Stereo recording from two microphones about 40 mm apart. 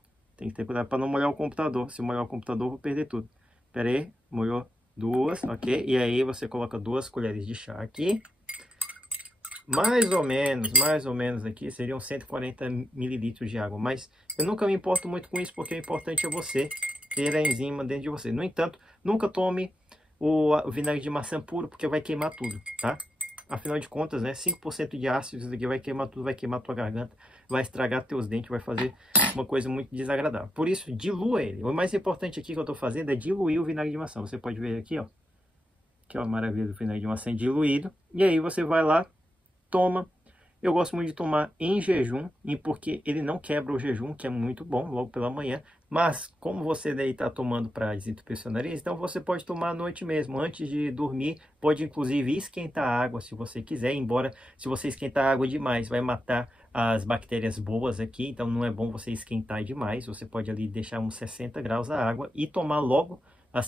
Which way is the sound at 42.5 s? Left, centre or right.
Right.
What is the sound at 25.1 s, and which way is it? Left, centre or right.
Speech, right.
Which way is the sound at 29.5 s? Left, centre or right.
Right.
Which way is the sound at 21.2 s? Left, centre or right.
Right.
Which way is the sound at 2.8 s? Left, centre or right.
Right.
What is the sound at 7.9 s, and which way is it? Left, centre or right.
Clink, right.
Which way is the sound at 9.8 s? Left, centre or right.
Right.